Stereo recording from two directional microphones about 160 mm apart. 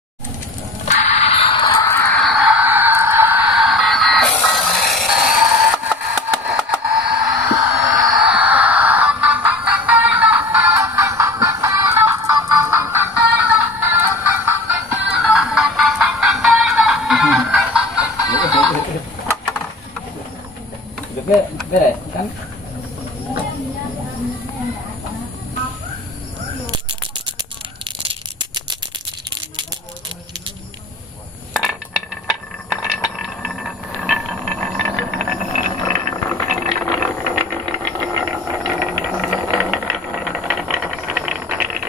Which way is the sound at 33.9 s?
Centre (ahead or behind).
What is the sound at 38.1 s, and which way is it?
Ratchet, 20° right (ahead or behind).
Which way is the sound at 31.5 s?
5° right (ahead or behind).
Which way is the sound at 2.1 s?
Centre (ahead or behind).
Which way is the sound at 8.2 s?
10° right (ahead or behind).